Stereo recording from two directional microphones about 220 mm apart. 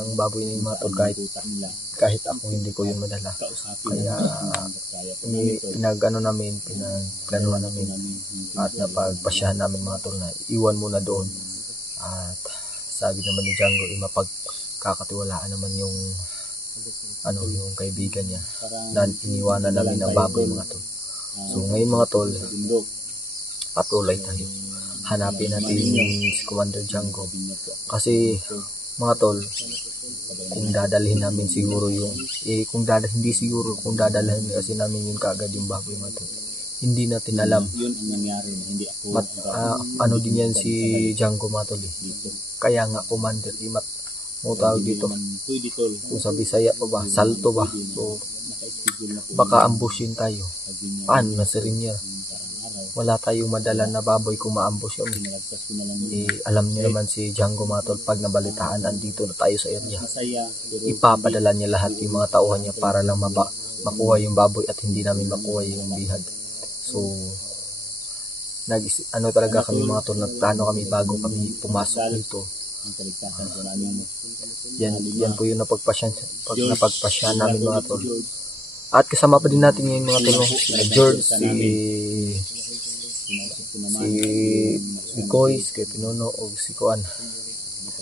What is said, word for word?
Ang baboy ni mga tol, kahit, kahit ako hindi ko yun madala. Kaya pinag-ano namin, pinag-planuhan namin at napagpasyahan namin mga tol na iwan muna doon. At sabi naman ni Django, eh, mapagkakatiwalaan naman yung ano yung kaibigan niya na iniwanan namin ng baboy mga tol. So ngayon mga tol, patuloy tayo. Hanapin natin si Commander Django. Kasi mga tol, kung dadalhin namin siguro yung eh kung dadalhin hindi siguro kung dadalhin kasi namin yung kaagad yung baboy mga tol, hindi natin alam. Mat, uh, ano din yan si Django mga tol eh. Kaya nga Commander Imat mo tawag dito, kung sa Bisaya pa ba, salto ba, so baka ambushin tayo. Paano na si Rinier? Wala tayong madala na baboy kung ma-ambush yun. Eh, alam niyo naman si Django mga tol, pag nabalitaan andito na tayo sa area, ipapadala niya lahat yung mga tauhan niya para lang maba, makuha yung baboy at hindi namin makuha yung bihag. So nag ano talaga kami mga tol, nagplano kami bago kami pumasok dito. Uh, yan, yan po yung napagpasyan, pag napagpasyan namin mga tol. At kasama pa din natin yung mga tol, si George, si si Nicoy, si Pinuno o si Kuan.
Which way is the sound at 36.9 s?
Centre (ahead or behind).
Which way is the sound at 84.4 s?
Centre (ahead or behind).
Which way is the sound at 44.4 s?
Centre (ahead or behind).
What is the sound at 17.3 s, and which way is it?
Speech, centre (ahead or behind).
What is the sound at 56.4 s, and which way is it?
Speech, centre (ahead or behind).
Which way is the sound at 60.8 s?
Centre (ahead or behind).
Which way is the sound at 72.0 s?
25° right (ahead or behind).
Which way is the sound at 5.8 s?
Centre (ahead or behind).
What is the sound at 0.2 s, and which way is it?
Speech, centre (ahead or behind).